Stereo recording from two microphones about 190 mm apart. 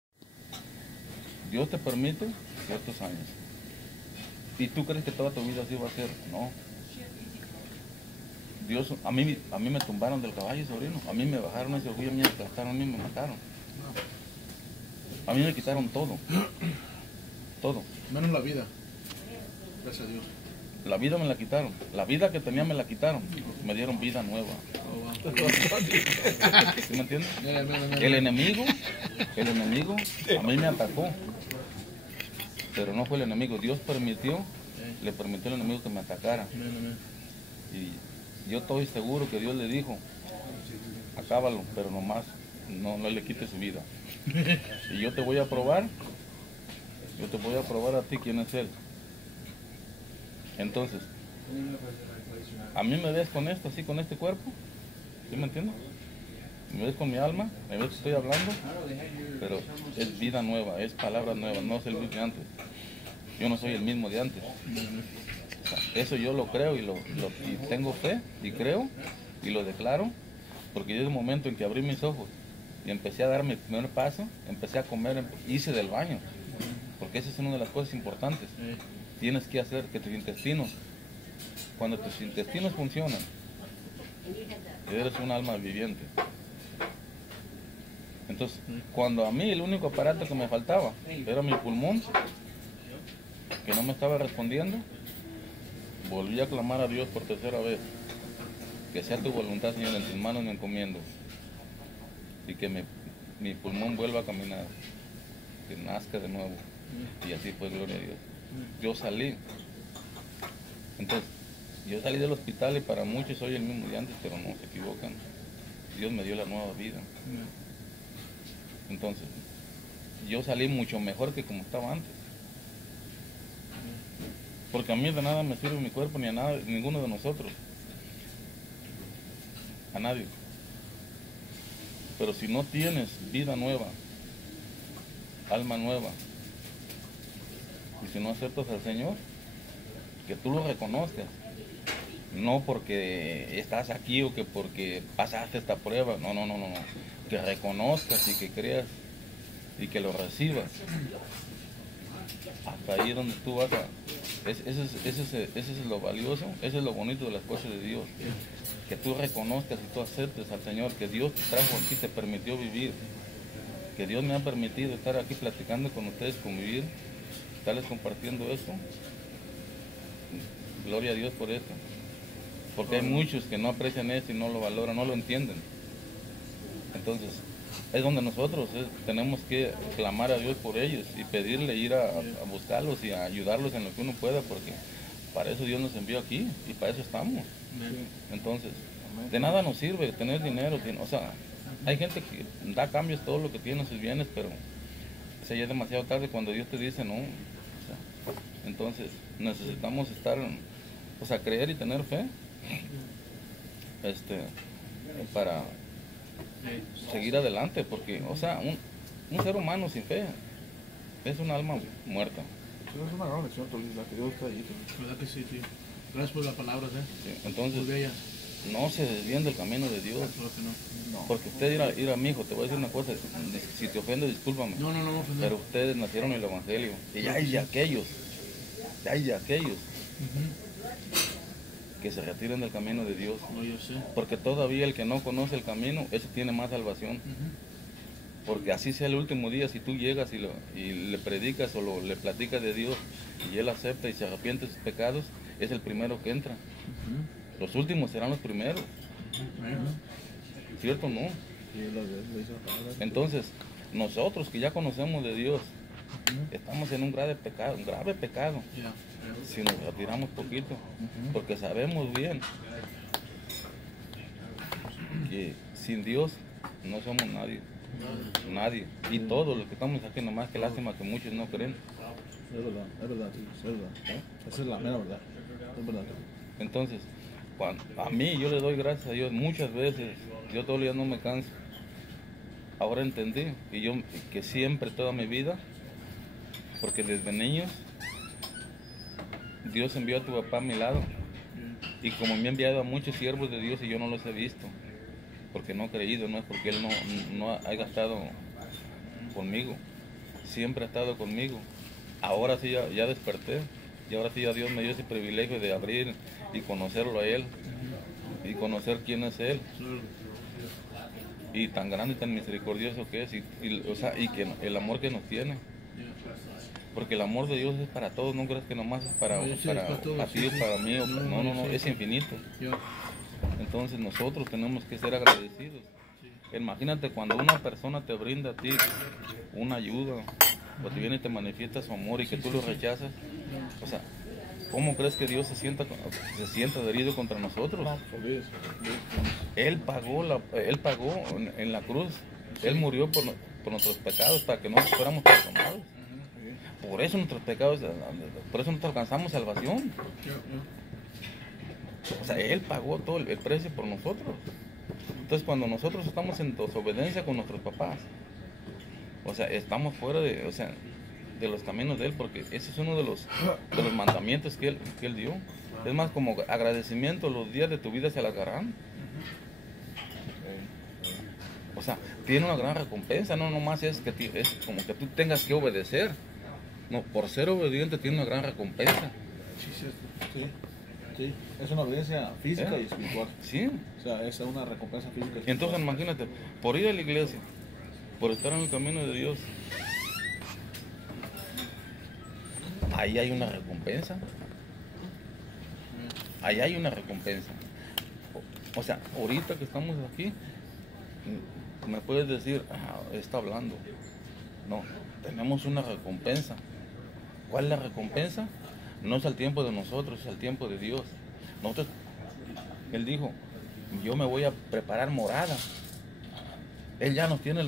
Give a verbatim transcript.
Dios te permite ciertos años. ¿Y tú crees que toda tu vida así va a ser? No. Dios, a mí, a mí me tumbaron del caballo, sobrino. A mí me bajaron ese orgullo, a mí me aplastaron, a mí me mataron. A mí me quitaron todo. Todo. Menos la vida. Gracias a Dios. La vida me la quitaron. La vida que tenía me la quitaron. Me dieron vida nueva. Oh, wow. ¿Sí me entiendes? El enemigo, el enemigo a mí me atacó. Pero no fue el enemigo. Dios permitió, le permitió al enemigo que me atacara. Y yo estoy seguro que Dios le dijo, acábalo, pero nomás no, no le quites su vida. Y yo te voy a probar, yo te voy a probar a ti quién es Él. Entonces, a mí me ves con esto, así con este cuerpo, ¿sí me entiendes? Me ves con mi alma, me ves que estoy hablando, pero es vida nueva, es palabra nueva, no es el mismo de antes. Yo no soy el mismo de antes. O sea, eso yo lo creo y, lo, lo, y tengo fe y creo y lo declaro, porque desde el momento en que abrí mis ojos y empecé a dar mi primer paso, empecé a comer, hice del baño, porque esa es una de las cosas importantes. Tienes que hacer que tus intestinos, cuando tus intestinos funcionan, eres un alma viviente. Entonces, cuando a mí el único aparato que me faltaba era mi pulmón, que no me estaba respondiendo, volví a clamar a Dios por tercera vez. Que sea tu voluntad, Señor, en tus manos me encomiendo. Y que me, mi pulmón vuelva a caminar, que nazca de nuevo. Y así fue, gloria a Dios. Yo salí. Entonces, yo salí del hospital y para muchos soy el mismo de antes, pero no se equivocan. Dios me dio la nueva vida. Entonces, yo salí mucho mejor que como estaba antes. Porque a mí de nada me sirve mi cuerpo, ni a nada, ninguno de nosotros. A nadie. Pero si no tienes vida nueva, alma nueva, y si no aceptas al Señor, que tú lo reconozcas, no porque estás aquí o que porque pasaste esta prueba, no, no, no, no, no. Que reconozcas y que creas y que lo recibas. Hasta ahí donde tú vas a... Ese es, ese, es, ese es lo valioso, ese es lo bonito de las cosas de Dios. Que tú reconozcas y tú aceptes al Señor, que Dios te trajo aquí, te permitió vivir. Que Dios me ha permitido estar aquí platicando con ustedes, convivir, estarles compartiendo esto. Gloria a Dios por esto. Porque hay muchos que no aprecian esto y no lo valoran, no lo entienden. Entonces, es donde nosotros es, tenemos que clamar a Dios por ellos y pedirle ir a, a buscarlos y a ayudarlos en lo que uno pueda, porque para eso Dios nos envió aquí y para eso estamos. Entonces, de nada nos sirve tener dinero. O sea, hay gente que da cambios todo lo que tiene, sus bienes, pero o sea, ya es demasiado tarde cuando Dios te dice no. O sea, entonces, necesitamos estar, o sea, creer y tener fe este, para seguir adelante, porque, o sea, un, un ser humano sin fe Es un alma muerta. Eso es una gran lección, la que Dios está ahí. ¿Verdad que sí, tío? Gracias por las palabras, ¿eh? Sí. Entonces, no se desvíen del camino de Dios. Claro que no. No. Porque usted ir a, ir a mi hijo, te voy a decir una cosa, si te ofendo, discúlpame. No, no, no, no. Pero ustedes nacieron en el Evangelio. Y hay de aquellos, hay de aquellos uh-huh. que se retiren del camino de Dios. No, yo sé. Porque todavía el que no conoce el camino, ese tiene más salvación. Uh-huh. Porque así sea el último día, si tú llegas y, lo, y le predicas o lo, le platicas de Dios y él acepta y se arrepiente de sus pecados, es el primero que entra. Uh-huh. Los últimos serán los primeros. Uh-huh. ¿Cierto o no? Entonces, nosotros que ya conocemos de Dios, uh-huh. estamos en un grave pecado, un grave pecado. Yeah. Si nos retiramos poquito, uh-huh. porque sabemos bien que sin Dios no somos nadie. Uh-huh. Nadie. Y uh-huh. todos los que estamos aquí, nomás que lástima que muchos no creen. Es verdad, es verdad, es verdad. ¿Eh? Esa es la mera verdad. Es verdad. Entonces, cuando, a mí yo le doy gracias a Dios muchas veces, yo todavía no me canso. Ahora entendí y yo que siempre, toda mi vida, porque desde niños Dios envió a tu papá a mi lado, y como me ha enviado a muchos siervos de Dios y yo no los he visto, porque no he creído, no es porque Él no, no ha gastado conmigo, siempre ha estado conmigo. Ahora sí ya, ya desperté, y ahora sí ya Dios me dio ese privilegio de abrir y conocerlo a Él, y conocer quién es Él, y tan grande y tan misericordioso que es, y, y, o sea, y que el amor que nos tiene. Porque el amor de Dios es para todos, no creas que nomás es para, sí, para, para todos, a ti o sí, para mí, no, no, no, no, es infinito. Entonces nosotros tenemos que ser agradecidos. Imagínate cuando una persona te brinda a ti una ayuda, o te viene y te manifiesta su amor y que tú lo rechazas, o sea, ¿cómo crees que Dios se sienta, se sienta adherido contra nosotros? Él pagó, la, él pagó en, en la cruz, Él murió por, por nuestros pecados para que no fuéramos perdonados. Por eso nuestros pecados, por eso no alcanzamos salvación. O sea, Él pagó todo el, el precio por nosotros. Entonces cuando nosotros estamos en desobediencia con nuestros papás, o sea, estamos fuera de, o sea, de los caminos de Él, porque ese es uno de los, de los mandamientos que Él, que Él dio. Es más, como agradecimiento, los días de tu vida se alargarán. O sea, tiene una gran recompensa, no nomás es que es como que tú tengas que obedecer. No, por ser obediente tiene una gran recompensa. Sí, sí, sí. Sí, es una obediencia física ¿Eh? y espiritual. Sí. O sea, es una recompensa física y espiritual. Entonces, imagínate, por ir a la iglesia, por estar en el camino de Dios, ahí hay una recompensa. Ahí hay una recompensa. O, o sea, ahorita que estamos aquí, me puedes decir, ah, está hablando. No, tenemos una recompensa. ¿Cuál es la recompensa? No es al tiempo de nosotros, es al tiempo de Dios. Nosotros, Él dijo, yo me voy a preparar morada. Él ya nos tiene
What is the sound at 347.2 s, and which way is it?
Speech, 10° right (ahead or behind).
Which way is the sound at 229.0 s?
10° right (ahead or behind).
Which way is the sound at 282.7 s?
10° right (ahead or behind).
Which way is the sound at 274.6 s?
20° left (ahead or behind).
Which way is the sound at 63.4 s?
Centre (ahead or behind).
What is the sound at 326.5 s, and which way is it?
Speech, 10° right (ahead or behind).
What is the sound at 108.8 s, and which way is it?
Speech, centre (ahead or behind).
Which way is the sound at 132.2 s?
5° right (ahead or behind).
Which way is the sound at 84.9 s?
5° right (ahead or behind).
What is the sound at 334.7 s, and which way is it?
Speech, 10° right (ahead or behind).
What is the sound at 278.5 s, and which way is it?
Speech, 10° right (ahead or behind).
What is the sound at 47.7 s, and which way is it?
Speech, centre (ahead or behind).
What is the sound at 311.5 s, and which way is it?
Speech, 10° right (ahead or behind).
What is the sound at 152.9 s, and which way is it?
Speech, centre (ahead or behind).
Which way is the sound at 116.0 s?
5° right (ahead or behind).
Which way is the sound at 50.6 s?
5° right (ahead or behind).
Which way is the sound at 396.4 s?
10° right (ahead or behind).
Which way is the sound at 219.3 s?
5° right (ahead or behind).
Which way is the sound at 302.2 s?
10° right (ahead or behind).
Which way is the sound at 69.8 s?
Centre (ahead or behind).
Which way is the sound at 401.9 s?
15° right (ahead or behind).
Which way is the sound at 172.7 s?
5° right (ahead or behind).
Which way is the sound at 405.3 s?
10° right (ahead or behind).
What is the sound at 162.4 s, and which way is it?
Speech, 5° right (ahead or behind).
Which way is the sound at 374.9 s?
5° right (ahead or behind).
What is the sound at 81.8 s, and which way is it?
Speech, centre (ahead or behind).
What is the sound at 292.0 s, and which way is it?
Speech, 10° right (ahead or behind).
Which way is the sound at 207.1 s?
5° right (ahead or behind).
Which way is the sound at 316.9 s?
5° right (ahead or behind).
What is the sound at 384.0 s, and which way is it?
A man's voice, 20° left (ahead or behind).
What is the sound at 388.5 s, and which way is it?
Speech, 10° right (ahead or behind).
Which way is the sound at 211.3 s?
Centre (ahead or behind).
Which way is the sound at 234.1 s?
10° right (ahead or behind).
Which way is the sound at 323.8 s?
5° right (ahead or behind).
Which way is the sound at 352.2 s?
10° right (ahead or behind).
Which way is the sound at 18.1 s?
55° left (ahead or behind).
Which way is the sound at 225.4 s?
5° right (ahead or behind).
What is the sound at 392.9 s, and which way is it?
Speech, 10° right (ahead or behind).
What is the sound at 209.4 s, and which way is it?
Speech, 5° right (ahead or behind).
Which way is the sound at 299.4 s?
5° right (ahead or behind).